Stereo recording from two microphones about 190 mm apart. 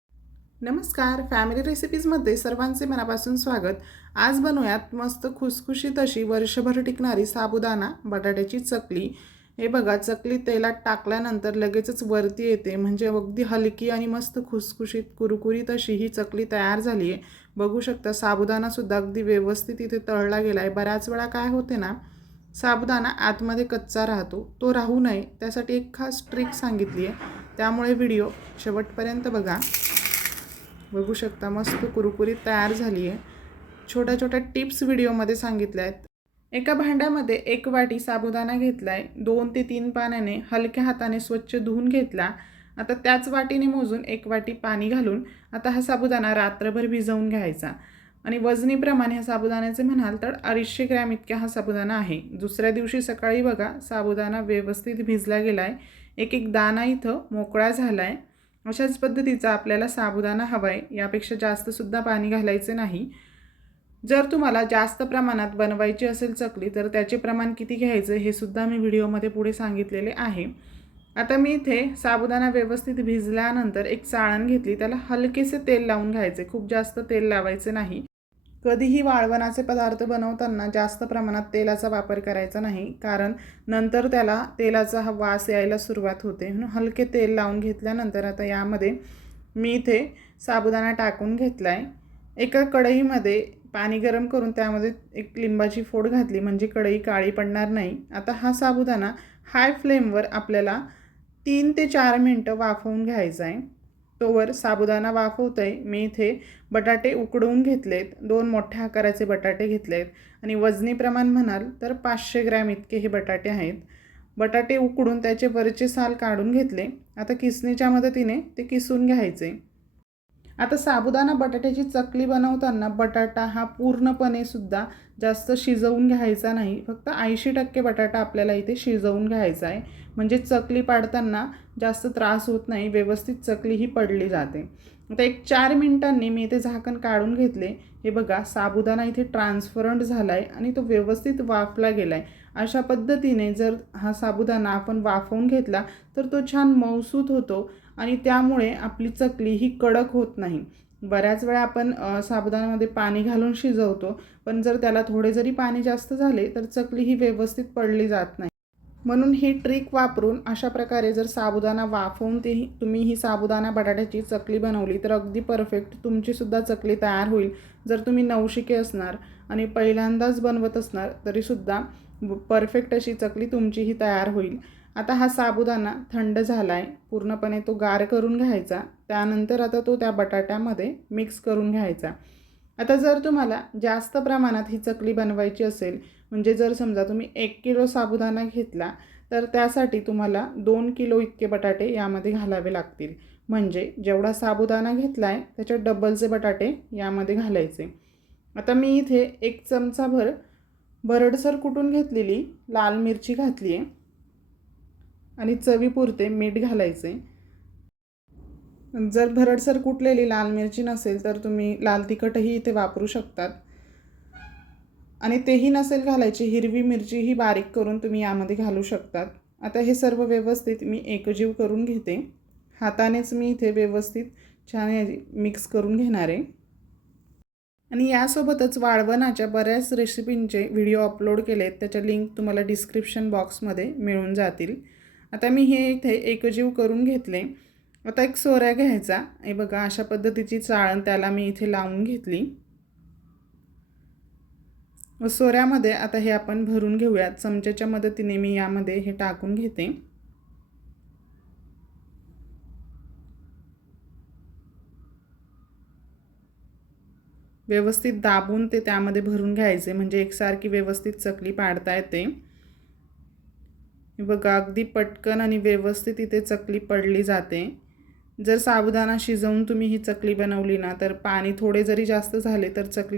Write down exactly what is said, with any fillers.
नमस्कार, फॅमिली रेसिपीजमध्ये सर्वांचे मनापासून स्वागत। आज बनवूयात मस्त खुसखुशीत अशी वर्षभर टिकणारी साबुदाणा बटाट्याची चकली। हे बघा, चकली तेलात टाकल्यानंतर लगेचच वरती येते, म्हणजे अगदी हलकी आणि मस्त खुसखुशीत कुरकुरीत अशी ही चकली तयार झाली आहे। बघू शकता साबुदाणा सुद्धा अगदी व्यवस्थित इथे तळला गेला आहे। बऱ्याच वेळा काय होते ना, साबुदाणा आतमध्ये कच्चा राहतो, तो राहू नये त्यासाठी एक खास ट्रिक सांगितली आहे, त्यामुळे व्हिडिओ शेवटपर्यंत बघा। बघू शकता मस्त कुरकुरीत तयार झाली आहे। छोट्या छोट्या टिप्स व्हिडिओमध्ये सांगितल्या आहेत। एका भांड्यामध्ये एक वाटी साबुदाणा घेतलाय, दोन ते तीन पाण्याने हलक्या हाताने स्वच्छ धुवून घेतला। आता त्याच वाटीने मोजून एक वाटी पाणी घालून आता हा साबुदाणा रात्रभर भिजवून घ्यायचा। आणि वजनीप्रमाणे हा साबुदाण्याचे म्हणाल तर अडीचशे ग्रॅम इतका हा साबुदाणा आहे। दुसऱ्या दिवशी सकाळी बघा साबुदाणा व्यवस्थित भिजला गेलाय, एक एक दाणा इथं मोकळा झालाय। अशाच पद्धतीचा आपल्याला साबुदाणा हवाय, यापेक्षा जास्त सुद्धा पाणी घालायचे नाही। जर तुम्हाला जास्त प्रमाणात बनवायची असेल चकली तर त्याचे प्रमाण किती घ्यायचे हे सुद्धा मी व्हिडिओमध्ये पुढे सांगितलेले आहे। आता मी इथे साबुदाणा व्यवस्थित भिजल्यानंतर एक चाळण घेतली, त्याला हलकेसे तेल लावून घ्यायचे, खूप जास्त तेल लावायचे नाही। कधीही वाळवणाचे पदार्थ बनवताना जास्त प्रमाणात तेलाचा वापर करायचा नाही, कारण नंतर त्याला तेलाचा हा वास यायला सुरुवात होते। म्हणून हलके तेल लावून घेतल्यानंतर आता यामध्ये मी इथे साबुदाणा टाकून घेतलाय। एका कढईमध्ये पाणी गरम करून त्यामध्ये एक लिंबाची फोड घातली, म्हणजे कढई काळी पडणार नाही। आता हा साबुदाणा हाय फ्लेमवर आपल्याला तीन ते चार मिनटं वाफवून घ्यायचा आहे। तोवर साबुदाणा वाफवतोय मी इथे बटाटे उकडवून घेतलेत, दोन मोठ्या आकाराचे बटाटे घेतलेत आणि वजनी प्रमाण म्हणाल तर पाचशे ग्रॅम इतके हे बटाटे आहेत। बटाटे उकडून त्याचे वरचे साल काढून घेतले। आता किसणीच्या मदतीने ते किसून घ्यायचे। आता साबुदाणा बटाट्याची चकली बनवताना बटाटा हा पूर्णपणे सुद्धा जास्त शिजवून घ्यायचा नाही, फक्त ऐंशी टक्के बटाटा आपल्याला इथे शिजवून घ्यायचा आहे, म्हणजे चकली पाडताना जास्त त्रास होत नाही, व्यवस्थित चकली ही पडली जाते। आता एक चार मिनिटांनी मी इथे झाकण काढून घेतले। हे बघा साबुदाणा इथे ट्रान्सपरंट झाला आहे आणि तो व्यवस्थित वाफला गेला आहे। अशा पद्धतीने जर हा साबुदाणा आपण वाफवून घेतला तर तो छान मऊसूत होतो आणि त्यामुळे आपली चकली ही कडक होत नाही। बऱ्याच वेळा आपण साबुदाण्यामध्ये पाणी घालून शिजवतो, पण जर त्याला थोडे जरी पाणी जास्त झाले तर चकली ही व्यवस्थित पडली जात नाही। म्हणून ही ट्रिक वापरून अशा प्रकारे जर साबुदाणा वाफवून ते तुम्ही ही साबुदाणा बटाट्याची चकली बनवली तर अगदी परफेक्ट तुमची सुद्धा चकली तयार होईल। जर तुम्ही नवशिके असणार आणि पहिल्यांदाच बनवत असणार तरीसुद्धा परफेक्ट अशी चकली तुमचीही तयार होईल। आता हा साबुदाणा थंड झाला आहे, पूर्णपणे तो गार करून घ्यायचा। त्यानंतर आता तो त्या बटाट्यामध्ये मिक्स करून घ्यायचा। आता जर तुम्हाला जास्त प्रमाणात ही चकली बनवायची असेल, म्हणजे जर समजा तुम्ही एक किलो साबुदाणा घेतला तर त्यासाठी तुम्हाला दोन किलो इतके बटाटे यामध्ये घालावे लागतील, म्हणजे जेवढा साबुदाणा घेतला आहे त्याच्या डबलचे बटाटे यामध्ये घालायचे। आता मी इथे एक चमचाभर भरडसर कुटून घेतलेली लाल मिरची घातली आहे आणि चवीपुरते मीठ घालायचे। जर भरडसर कुटलेली लाल मिरची नसेल तर तुम्ही लाल तिखटही इथे वापरू शकतात, आणि तेही नसेल घालायची हिरवी मिरची ही बारीक करून तुम्ही यामध्ये घालू शकतात। आता हे सर्व व्यवस्थित मी एकजीव करून घेते, हातानेच मी इथे व्यवस्थित छान मिक्स करून घेणार आहे। आणि यासोबतच वाळवणाच्या बऱ्याच रेसिपींचे व्हिडिओ अपलोड केलेत, त्याच्या लिंक तुम्हाला डिस्क्रिप्शन बॉक्समध्ये मिळून जातील। आता मी हे इथे एकजीव करून घेतले। आता एक सोऱ्या घ्यायचा, हे बघा अशा पद्धतीची चाळण त्याला मी इथे लावून घेतली। व सोऱ्यामध्ये आता हे आपण भरून घेऊयात। चमच्याच्या मदतीने मी यामध्ये हे टाकून घेते। व्यवस्थित दाबून ते त्यामध्ये भरून घ्यायचे, म्हणजे एकसारखी व्यवस्थित चकली पाडता येते। बघा अगदी पटकन आणि व्यवस्थित इथे चकली पडली जाते। जर साबुदाणा शिजवून तुम्ही ही चकली बनवली ना तर पाणी थोडे जरी जास्त झाले तर चकली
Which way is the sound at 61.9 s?
5° right (ahead or behind).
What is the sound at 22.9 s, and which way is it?
Speech, 5° right (ahead or behind).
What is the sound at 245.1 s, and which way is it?
Speech, 10° right (ahead or behind).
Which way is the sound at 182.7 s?
5° right (ahead or behind).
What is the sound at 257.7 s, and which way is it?
Speech, 10° right (ahead or behind).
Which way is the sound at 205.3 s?
10° right (ahead or behind).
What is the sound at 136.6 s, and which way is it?
A man's voice, 5° right (ahead or behind).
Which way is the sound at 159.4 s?
5° right (ahead or behind).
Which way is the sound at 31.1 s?
10° right (ahead or behind).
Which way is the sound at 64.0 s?
5° right (ahead or behind).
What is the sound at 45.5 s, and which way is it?
A woman's voice, 5° right (ahead or behind).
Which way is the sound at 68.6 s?
5° right (ahead or behind).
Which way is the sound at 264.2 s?
10° right (ahead or behind).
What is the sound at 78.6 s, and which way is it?
A woman's voice, 15° right (ahead or behind).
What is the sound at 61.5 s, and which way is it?
Speech, 30° right (ahead or behind).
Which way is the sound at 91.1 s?
10° right (ahead or behind).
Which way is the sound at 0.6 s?
15° right (ahead or behind).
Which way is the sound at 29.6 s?
15° left (ahead or behind).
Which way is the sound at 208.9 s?
10° right (ahead or behind).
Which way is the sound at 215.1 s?
10° right (ahead or behind).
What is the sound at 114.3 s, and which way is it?
A woman's voice, 10° right (ahead or behind).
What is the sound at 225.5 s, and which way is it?
A woman's voice, 10° right (ahead or behind).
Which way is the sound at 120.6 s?
10° right (ahead or behind).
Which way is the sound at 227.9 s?
10° right (ahead or behind).